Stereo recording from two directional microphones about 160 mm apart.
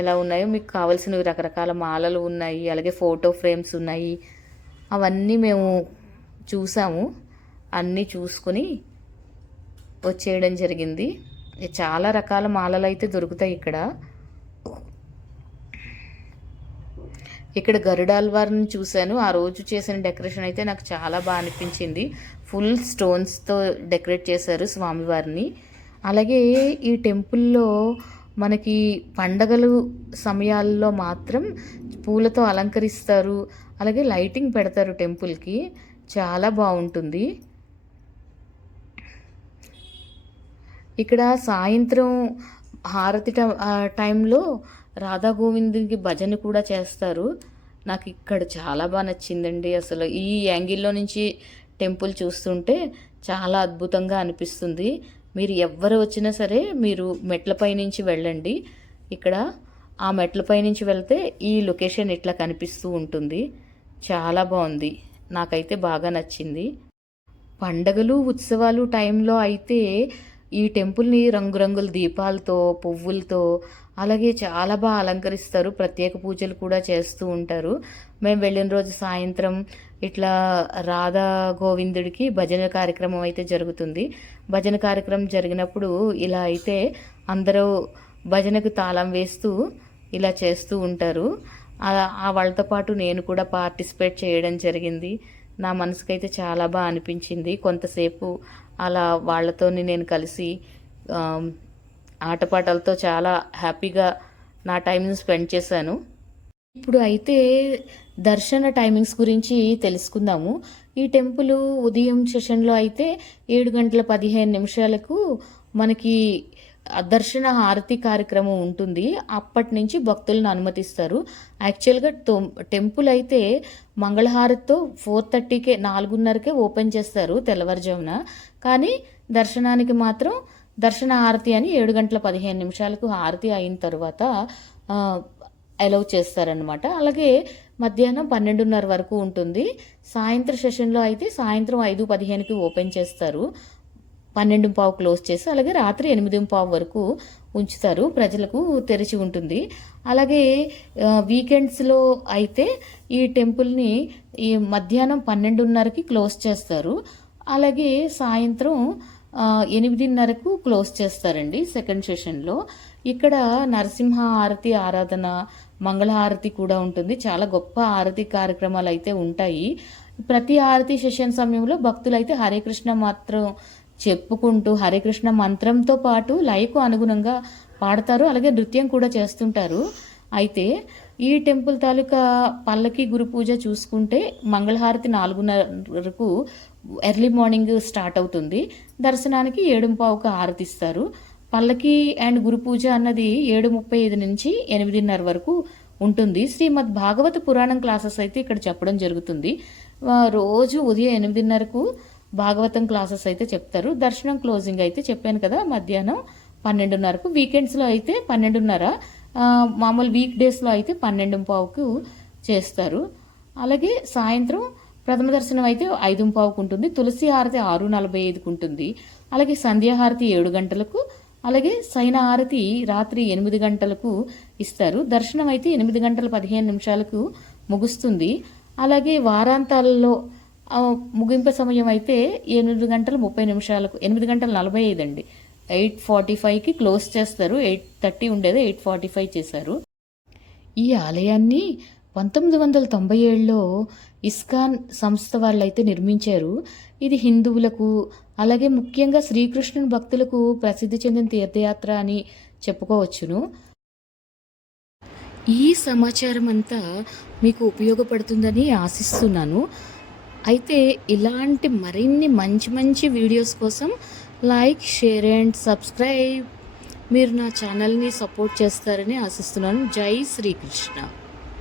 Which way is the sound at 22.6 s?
15° left (ahead or behind).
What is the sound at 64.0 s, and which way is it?
A woman's voice, 10° left (ahead or behind).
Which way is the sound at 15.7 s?
10° left (ahead or behind).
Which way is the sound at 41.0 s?
20° left (ahead or behind).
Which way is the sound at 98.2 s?
10° left (ahead or behind).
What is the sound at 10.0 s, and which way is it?
A woman's voice, 15° left (ahead or behind).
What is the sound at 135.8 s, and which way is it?
A woman's voice, 35° left (ahead or behind).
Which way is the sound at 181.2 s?
40° left (ahead or behind).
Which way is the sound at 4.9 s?
25° left (ahead or behind).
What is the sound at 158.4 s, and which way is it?
A woman's voice, 35° left (ahead or behind).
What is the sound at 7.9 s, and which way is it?
A woman's voice, 10° left (ahead or behind).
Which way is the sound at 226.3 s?
35° left (ahead or behind).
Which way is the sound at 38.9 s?
10° left (ahead or behind).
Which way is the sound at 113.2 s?
40° left (ahead or behind).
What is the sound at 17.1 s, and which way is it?
A woman's voice, 20° left (ahead or behind).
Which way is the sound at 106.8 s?
55° left (ahead or behind).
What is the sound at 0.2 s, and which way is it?
A woman's voice, 10° left (ahead or behind).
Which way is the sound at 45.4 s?
5° left (ahead or behind).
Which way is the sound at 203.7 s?
35° left (ahead or behind).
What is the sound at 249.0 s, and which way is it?
A woman's voice, 40° left (ahead or behind).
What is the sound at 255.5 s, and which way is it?
Speech, 55° left (ahead or behind).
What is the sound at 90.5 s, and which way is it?
A woman's voice, 10° left (ahead or behind).